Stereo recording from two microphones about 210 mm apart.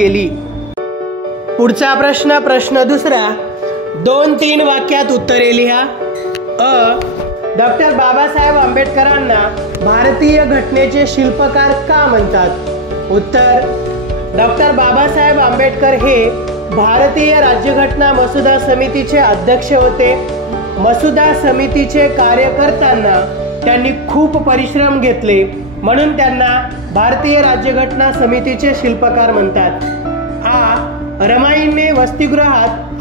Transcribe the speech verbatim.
केली। पुढचा प्रश्न प्रश्न दुसरा, दोन तीन वाक्यात उत्तरे लिहा। अ डॉक्टर बाबासाहेब आंबेडकरांना भारतीय घटनेचे शिल्पकार का म्हणतात? उत्तर, डॉक्टर बाबासाहेब आंबेडकर हे भारतीय राज्यघटना मसुदा समितीचे अध्यक्ष होते। मसुदा समितीचे कार्य करताना त्यांनी खूप परिश्रम घेतले, म्हणून त्यांना भारतीय राज्यघटना समितीचे शिल्पकार म्हणतात। आ रमाईने वसतिगृहात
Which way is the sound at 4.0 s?
30° right (ahead or behind).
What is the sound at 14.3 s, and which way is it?
Speech, 45° right (ahead or behind).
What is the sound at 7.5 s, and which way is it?
Speech, 35° right (ahead or behind).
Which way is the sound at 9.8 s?
55° right (ahead or behind).